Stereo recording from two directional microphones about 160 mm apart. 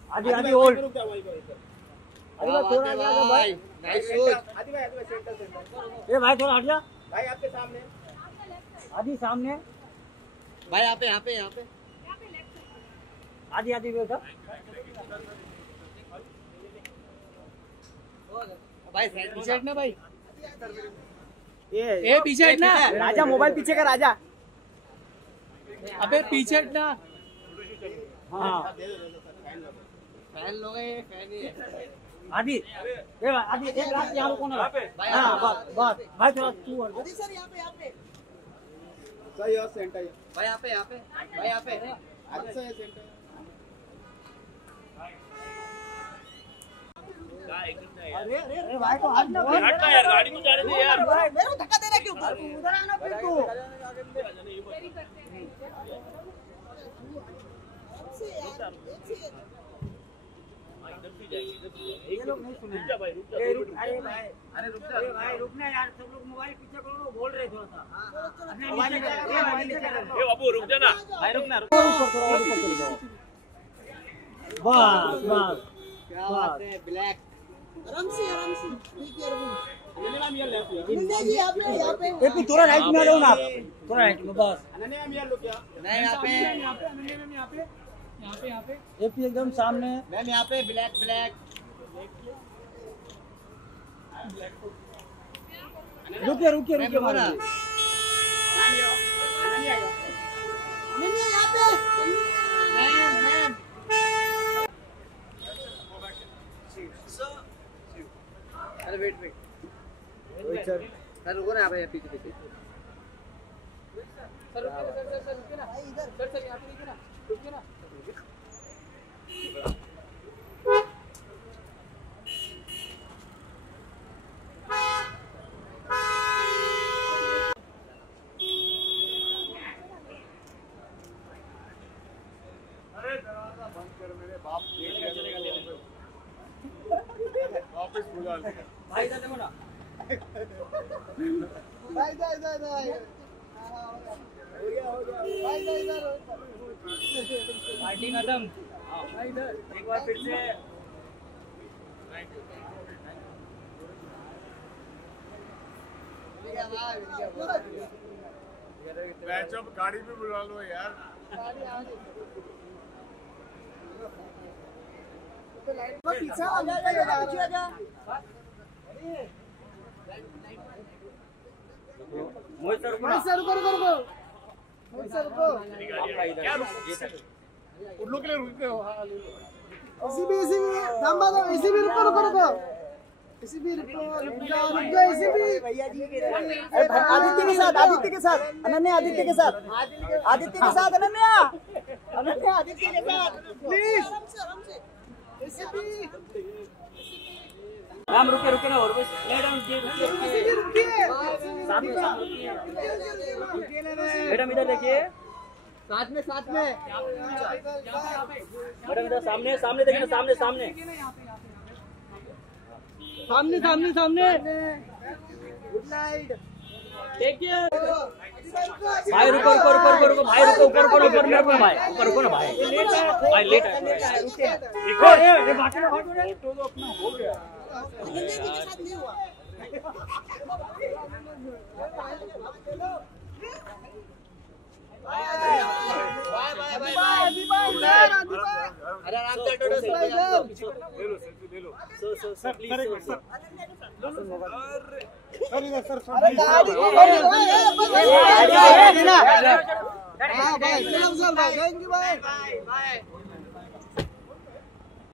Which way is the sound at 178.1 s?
10° right (ahead or behind).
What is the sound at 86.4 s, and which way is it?
Speech, 35° right (ahead or behind).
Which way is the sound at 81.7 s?
20° right (ahead or behind).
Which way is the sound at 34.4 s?
5° left (ahead or behind).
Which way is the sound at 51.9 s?
20° left (ahead or behind).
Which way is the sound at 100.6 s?
30° right (ahead or behind).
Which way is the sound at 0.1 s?
25° right (ahead or behind).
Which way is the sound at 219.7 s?
30° left (ahead or behind).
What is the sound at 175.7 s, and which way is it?
Speech, 5° left (ahead or behind).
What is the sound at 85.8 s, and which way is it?
A man's voice, 40° right (ahead or behind).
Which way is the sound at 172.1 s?
25° left (ahead or behind).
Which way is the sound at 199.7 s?
15° left (ahead or behind).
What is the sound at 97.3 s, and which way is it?
Vehicle, 15° right (ahead or behind).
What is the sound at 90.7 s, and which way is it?
Speech, 40° right (ahead or behind).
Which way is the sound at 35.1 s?
25° right (ahead or behind).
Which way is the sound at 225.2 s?
25° left (ahead or behind).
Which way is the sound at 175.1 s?
25° left (ahead or behind).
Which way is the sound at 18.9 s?
45° right (ahead or behind).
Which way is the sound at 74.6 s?
30° left (ahead or behind).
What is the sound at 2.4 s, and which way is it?
Speech, 40° right (ahead or behind).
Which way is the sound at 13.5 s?
15° left (ahead or behind).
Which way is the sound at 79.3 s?
10° right (ahead or behind).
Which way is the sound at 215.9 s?
30° left (ahead or behind).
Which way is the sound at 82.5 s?
45° left (ahead or behind).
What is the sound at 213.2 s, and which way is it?
Speech, 25° left (ahead or behind).